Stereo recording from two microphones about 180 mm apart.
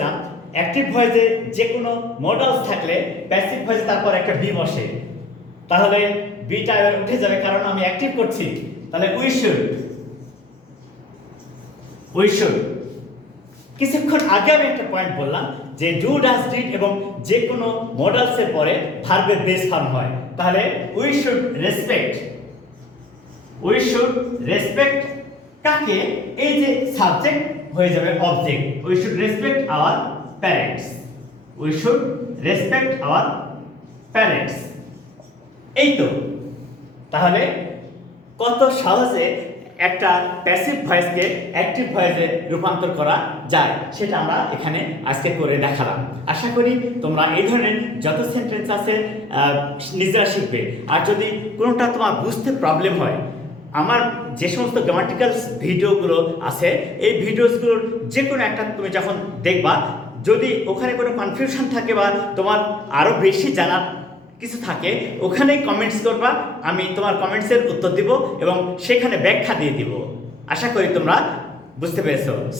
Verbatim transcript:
Active ভয়েসে যে কোনো modals থাকলে প্যাসিভ ভয়েসে তারপর একটা বি বসে, তাহলে বিটা উঠে যাবে কারণ আমি অ্যাক্টিভ করছি। তাহলে উই শুড, উই শুড। কিছুক্ষণ আগে আমি একটা পয়েন্ট বললাম যে ডু, ডাজ, ডিড এবং যে কোনো মডালসের পরে ভার্বের বেস ফর্ম হয়। তাহলে we should respect, we should respect কাকে? এই যে সাবজেক্ট হয়ে যাবে object. We should respect our parents, we should respect our parents. এই তো, তাহলে কত সহজে একটা প্যাসিভ ভয়েসকে অ্যাক্টিভ ভয়েসে রূপান্তর করা যায় সেটা আমরা এখানে আজকে করে দেখালাম। আশা করি তোমরা এই ধরনের যত সেন্টেন্স আছে নিজেরা শিখবে। আর যদি কোনোটা তোমার বুঝতে প্রবলেম হয়, আমার যে সমস্ত গ্রামাটিক্যাল ভিডিওগুলো আছে এই ভিডিওসগুলোর যে কোনো একটা তুমি যখন দেখবা, যদি ওখানে কোনো কনফিউশন থাকে বা তোমার আরও বেশি জানার কিছু থাকে, ওখানেই কমেন্টস করবা, আমি তোমার কমেন্টসের উত্তর দিব এবং সেখানে ব্যাখ্যা দিয়ে দিব। আশা করি তোমরা বুঝতে পেরেছো।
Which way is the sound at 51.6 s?
Centre (ahead or behind).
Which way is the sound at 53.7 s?
10° left (ahead or behind).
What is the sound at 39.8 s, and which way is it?
A man's voice, 15° right (ahead or behind).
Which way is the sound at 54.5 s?
5° left (ahead or behind).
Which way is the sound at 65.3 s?
5° right (ahead or behind).